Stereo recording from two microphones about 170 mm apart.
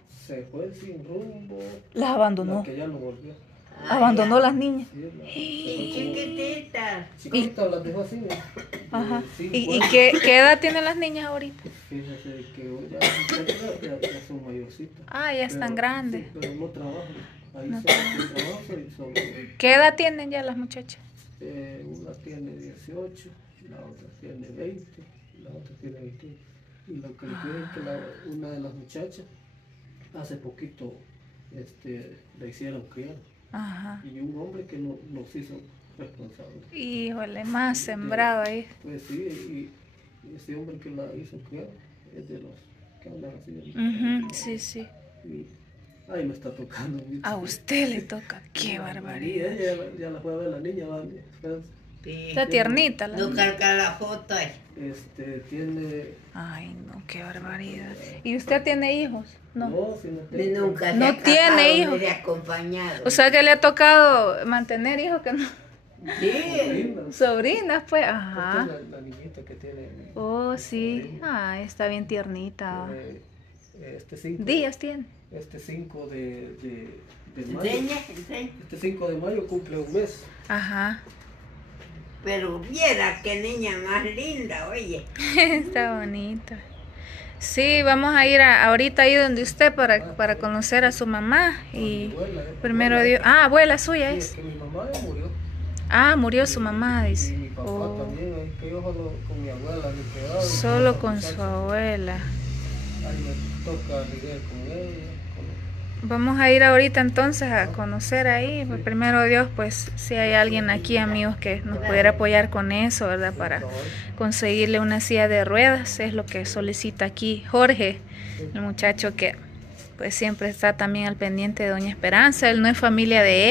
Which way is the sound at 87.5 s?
5° right (ahead or behind).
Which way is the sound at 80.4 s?
5° right (ahead or behind).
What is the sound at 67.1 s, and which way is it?
Speech, 25° left (ahead or behind).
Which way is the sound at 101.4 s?
10° left (ahead or behind).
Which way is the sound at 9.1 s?
10° left (ahead or behind).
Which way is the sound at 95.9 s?
Centre (ahead or behind).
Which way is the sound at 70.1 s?
25° left (ahead or behind).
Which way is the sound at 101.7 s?
5° right (ahead or behind).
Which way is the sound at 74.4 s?
25° left (ahead or behind).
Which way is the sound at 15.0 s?
10° right (ahead or behind).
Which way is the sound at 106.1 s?
5° right (ahead or behind).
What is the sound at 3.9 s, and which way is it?
Speech, 15° left (ahead or behind).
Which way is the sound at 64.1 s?
20° left (ahead or behind).